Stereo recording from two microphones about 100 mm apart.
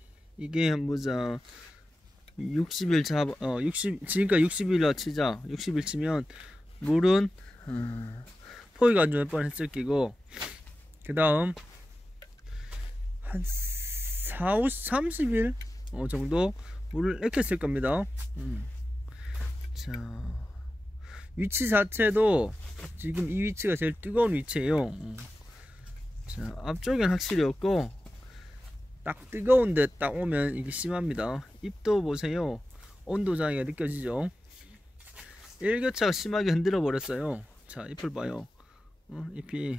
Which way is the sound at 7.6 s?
20° left (ahead or behind).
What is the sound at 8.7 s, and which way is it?
Speech, 15° right (ahead or behind).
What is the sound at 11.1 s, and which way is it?
Speech, 20° right (ahead or behind).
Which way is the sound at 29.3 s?
20° right (ahead or behind).